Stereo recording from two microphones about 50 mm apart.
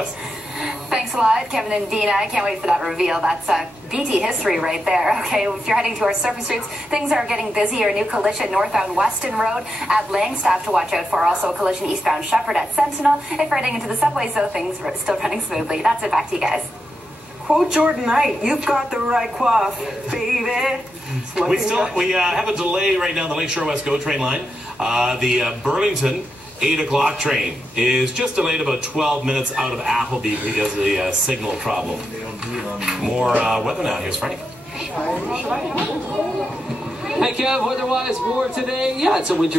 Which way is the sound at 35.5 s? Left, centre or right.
Centre.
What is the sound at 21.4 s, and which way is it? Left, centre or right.
A man's voice, centre.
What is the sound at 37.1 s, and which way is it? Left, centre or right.
A man's voice, centre.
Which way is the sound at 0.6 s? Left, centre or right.
Centre.